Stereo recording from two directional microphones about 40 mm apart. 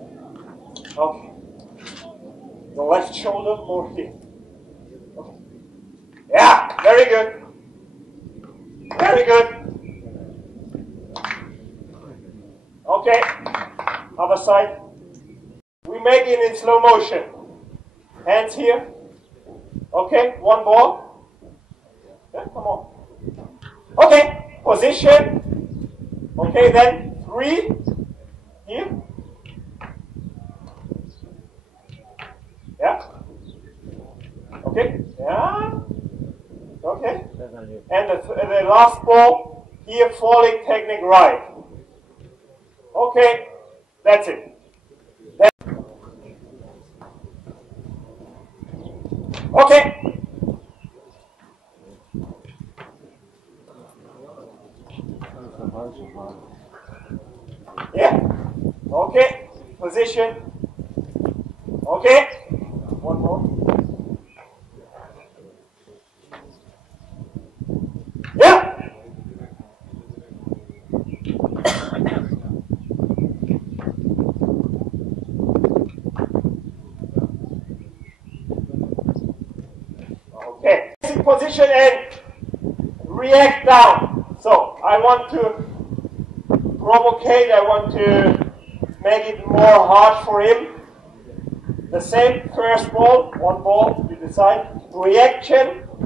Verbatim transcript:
Okay. The left shoulder more here. Okay. Yeah, very good. Very good. Okay, other side. We make it in slow motion. Hands here. Okay, one ball. Yeah, come on. Okay, position. Okay, then three. Here. Yeah. Okay. Yeah. Okay. And the, the last ball here, falling technique right. Okay, that's it. That's okay. Yeah. Okay. Position. Okay. One more. Yeah. Okay. Position and react down. So I want to provocate. I want to make it more hard for him. The same first ball, one ball, you decide. Reaction.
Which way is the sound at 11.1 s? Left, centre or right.
Right.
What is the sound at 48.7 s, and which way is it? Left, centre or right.
Clip-clop, right.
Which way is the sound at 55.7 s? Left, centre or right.
Centre.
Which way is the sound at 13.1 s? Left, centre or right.
Right.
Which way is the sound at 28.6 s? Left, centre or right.
Right.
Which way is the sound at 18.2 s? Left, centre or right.
Right.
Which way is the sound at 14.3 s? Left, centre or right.
Right.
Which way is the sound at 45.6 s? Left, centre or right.
Centre.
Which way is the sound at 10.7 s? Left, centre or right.
Right.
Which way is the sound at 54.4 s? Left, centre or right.
Centre.